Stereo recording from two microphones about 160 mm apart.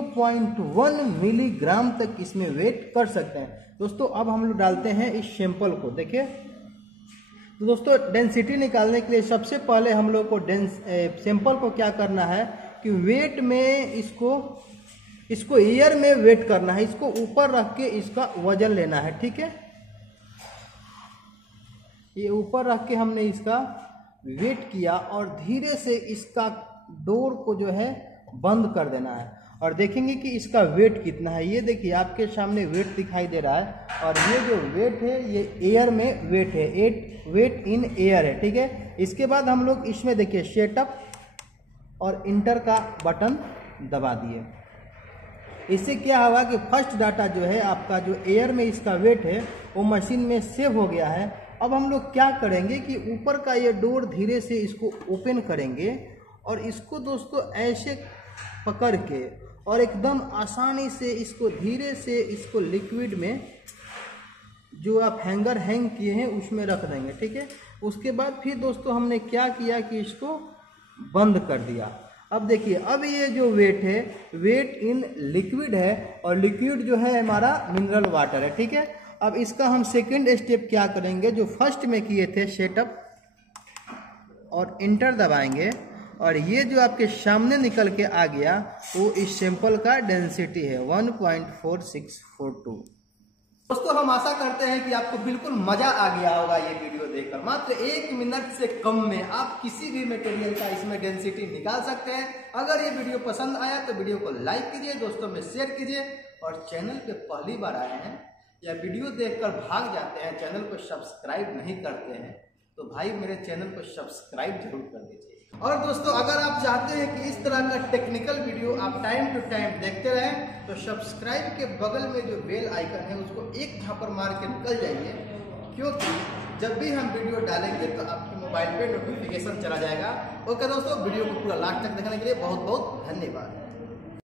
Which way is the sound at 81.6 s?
65° right (ahead or behind).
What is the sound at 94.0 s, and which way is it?
A man's voice, 45° left (ahead or behind).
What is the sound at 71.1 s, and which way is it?
A man's voice, 40° right (ahead or behind).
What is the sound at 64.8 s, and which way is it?
Speech, 55° right (ahead or behind).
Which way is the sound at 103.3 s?
40° left (ahead or behind).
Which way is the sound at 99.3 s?
40° left (ahead or behind).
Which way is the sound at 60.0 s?
50° right (ahead or behind).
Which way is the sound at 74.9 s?
30° right (ahead or behind).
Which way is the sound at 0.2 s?
30° right (ahead or behind).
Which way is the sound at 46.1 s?
40° right (ahead or behind).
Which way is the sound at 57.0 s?
45° right (ahead or behind).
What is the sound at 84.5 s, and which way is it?
A man's voice, 85° right.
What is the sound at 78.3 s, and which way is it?
A woman's voice, 45° right (ahead or behind).